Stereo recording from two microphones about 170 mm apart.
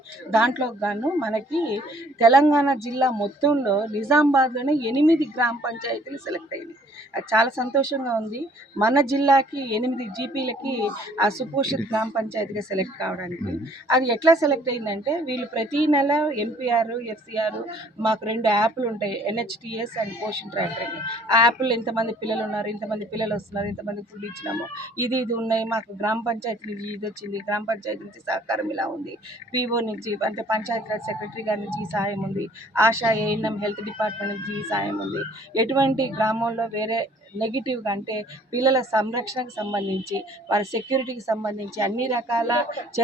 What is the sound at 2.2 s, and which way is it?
Speech, 15° right (ahead or behind).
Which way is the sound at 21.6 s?
25° right (ahead or behind).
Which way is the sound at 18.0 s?
20° right (ahead or behind).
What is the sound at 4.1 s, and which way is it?
Speech, 15° right (ahead or behind).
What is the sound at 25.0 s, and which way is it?
A woman's voice, 20° right (ahead or behind).